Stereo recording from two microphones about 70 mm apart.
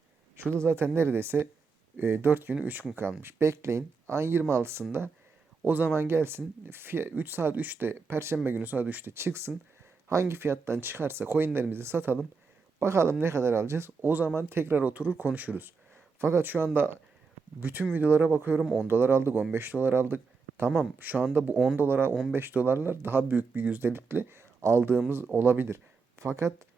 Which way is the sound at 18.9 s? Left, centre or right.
Right.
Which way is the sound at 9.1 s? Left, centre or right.
Right.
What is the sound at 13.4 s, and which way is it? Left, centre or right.
Speech, right.